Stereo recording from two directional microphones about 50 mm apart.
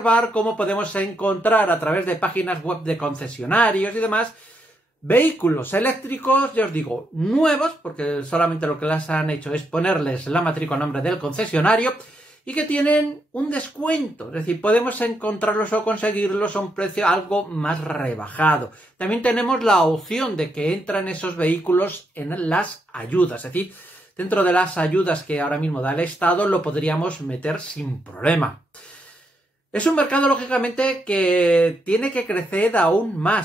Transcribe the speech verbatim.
observar cómo podemos encontrar a través de páginas web de concesionarios y demás vehículos eléctricos, ya os digo, nuevos, porque solamente lo que les han hecho es ponerles la matrícula a nombre del concesionario y que tienen un descuento, es decir, podemos encontrarlos o conseguirlos a un precio algo más rebajado. También tenemos la opción de que entran esos vehículos en las ayudas, es decir, dentro de las ayudas que ahora mismo da el Estado lo podríamos meter sin problema. Es un mercado, lógicamente, que tiene que crecer aún más.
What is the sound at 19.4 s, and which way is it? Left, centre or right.
Speech, centre.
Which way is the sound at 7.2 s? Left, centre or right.
Centre.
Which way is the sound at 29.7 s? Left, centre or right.
Left.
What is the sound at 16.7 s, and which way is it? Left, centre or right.
Speech, centre.